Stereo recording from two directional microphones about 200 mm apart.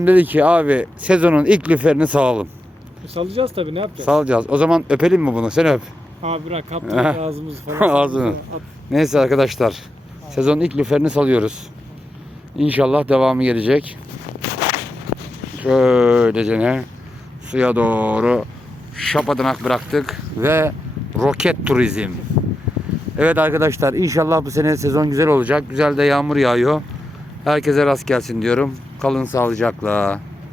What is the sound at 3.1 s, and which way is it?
Speech, 30° right (ahead or behind).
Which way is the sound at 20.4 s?
10° right (ahead or behind).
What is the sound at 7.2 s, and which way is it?
Speech, 30° right (ahead or behind).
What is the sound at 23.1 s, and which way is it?
Speech, 5° right (ahead or behind).